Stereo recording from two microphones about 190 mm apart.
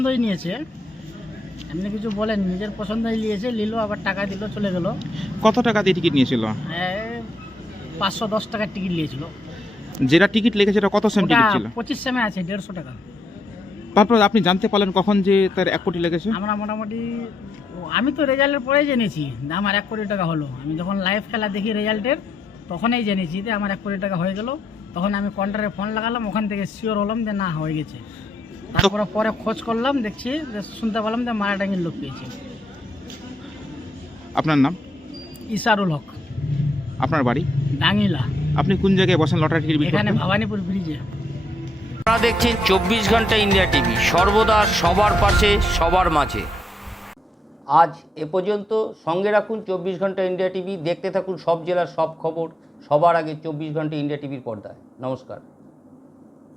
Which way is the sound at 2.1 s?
5° left (ahead or behind).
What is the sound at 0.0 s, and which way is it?
A man's voice, 5° left (ahead or behind).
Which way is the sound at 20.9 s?
25° left (ahead or behind).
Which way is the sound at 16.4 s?
25° left (ahead or behind).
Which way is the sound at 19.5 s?
35° left (ahead or behind).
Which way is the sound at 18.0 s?
30° left (ahead or behind).